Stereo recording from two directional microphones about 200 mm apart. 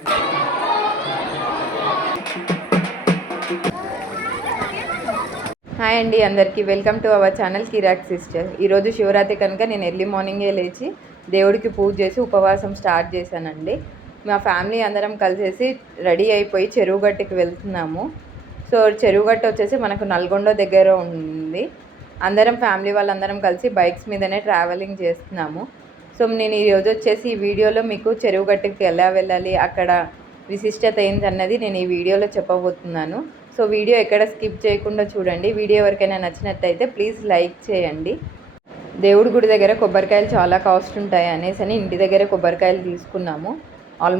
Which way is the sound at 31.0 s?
35° right (ahead or behind).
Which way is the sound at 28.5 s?
35° right (ahead or behind).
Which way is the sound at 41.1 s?
35° right (ahead or behind).